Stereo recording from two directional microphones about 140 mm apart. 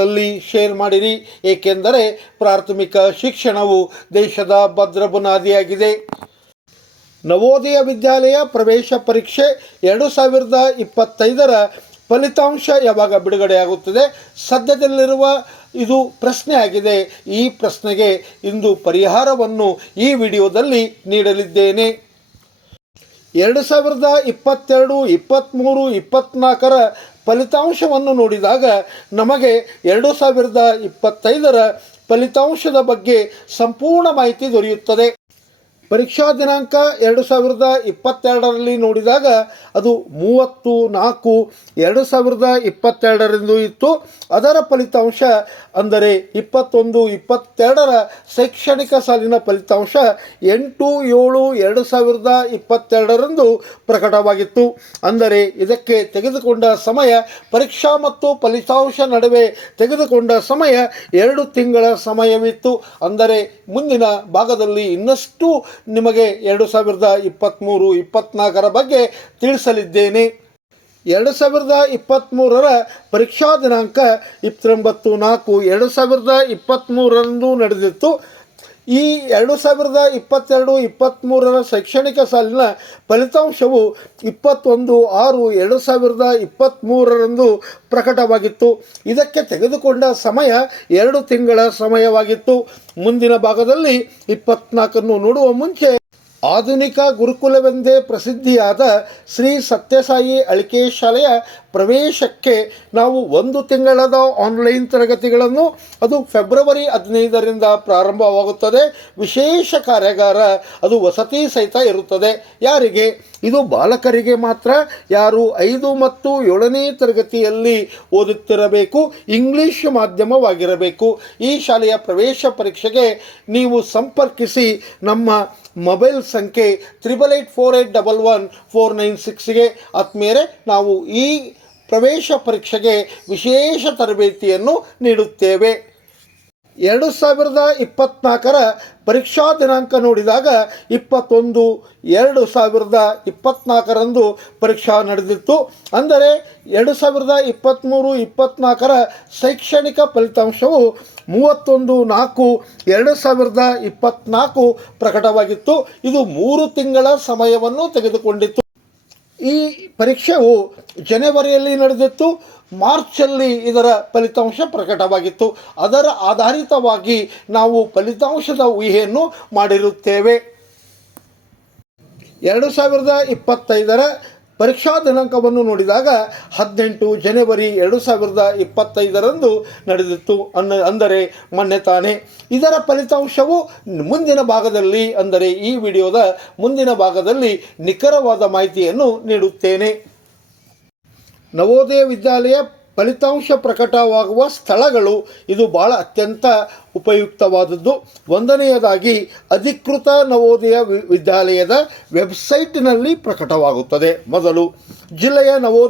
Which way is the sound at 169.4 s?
25° left (ahead or behind).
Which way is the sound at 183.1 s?
35° left (ahead or behind).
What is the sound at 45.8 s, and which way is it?
Speech, 35° left (ahead or behind).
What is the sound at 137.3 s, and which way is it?
Speech, 30° left (ahead or behind).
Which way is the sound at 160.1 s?
35° left (ahead or behind).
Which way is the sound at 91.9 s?
40° left (ahead or behind).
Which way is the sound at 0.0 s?
40° left (ahead or behind).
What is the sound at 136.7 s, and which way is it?
Speech, 40° left (ahead or behind).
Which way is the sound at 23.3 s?
40° left (ahead or behind).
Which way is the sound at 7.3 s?
45° left (ahead or behind).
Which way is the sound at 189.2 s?
25° left (ahead or behind).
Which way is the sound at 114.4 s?
25° left (ahead or behind).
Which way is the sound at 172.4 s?
40° left (ahead or behind).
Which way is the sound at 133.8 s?
30° left (ahead or behind).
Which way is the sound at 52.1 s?
25° left (ahead or behind).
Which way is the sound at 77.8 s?
30° left (ahead or behind).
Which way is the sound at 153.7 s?
35° left (ahead or behind).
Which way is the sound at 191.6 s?
40° left (ahead or behind).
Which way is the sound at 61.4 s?
40° left (ahead or behind).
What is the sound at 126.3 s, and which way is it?
Speech, 30° left (ahead or behind).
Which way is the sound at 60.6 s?
Centre (ahead or behind).